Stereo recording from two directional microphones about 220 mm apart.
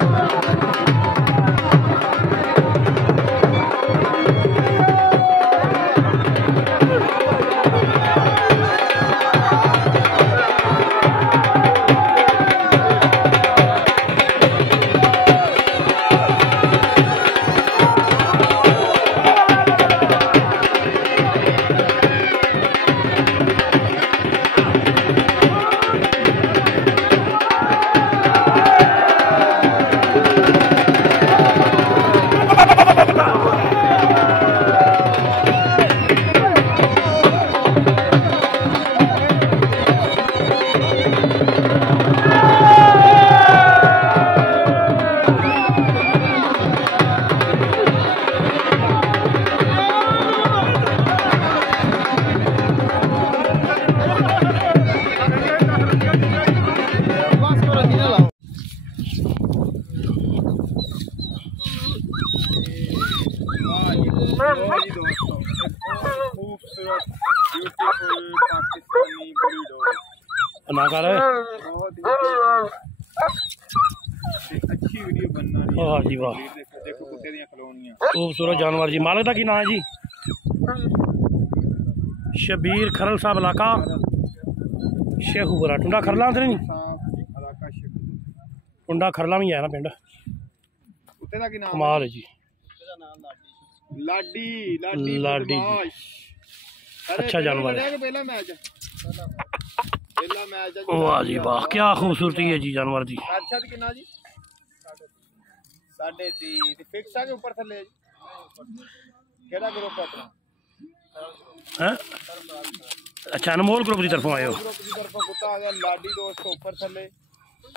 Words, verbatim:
अच्छी वीडियो बनना वाह जी वाह। देखो कुत्ते दी कॉलोनियां खूबसूरत जानवर जी। मालिक का की नाम है जी? शबीर खरल साहब इलाका शेखूपुरा टुंडा खरला नहीं टुंडा खरला भी है ना पिंड। कमाल है जी। लाडी लाडी लाडी अच्छा जानवर है। वाह जी वाह क्या खूबसूरती है जी जानवर जी। अच्छा अनमोल ग्रुप की तरफों आए हो। लाडी दोस्त ऊपर थले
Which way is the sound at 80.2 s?
15° left (ahead or behind).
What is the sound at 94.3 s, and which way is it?
Music, 40° left (ahead or behind).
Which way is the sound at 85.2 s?
10° right (ahead or behind).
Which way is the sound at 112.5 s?
25° right (ahead or behind).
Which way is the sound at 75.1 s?
50° left (ahead or behind).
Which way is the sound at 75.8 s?
5° right (ahead or behind).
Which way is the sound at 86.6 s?
50° left (ahead or behind).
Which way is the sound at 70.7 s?
5° right (ahead or behind).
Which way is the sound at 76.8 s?
40° left (ahead or behind).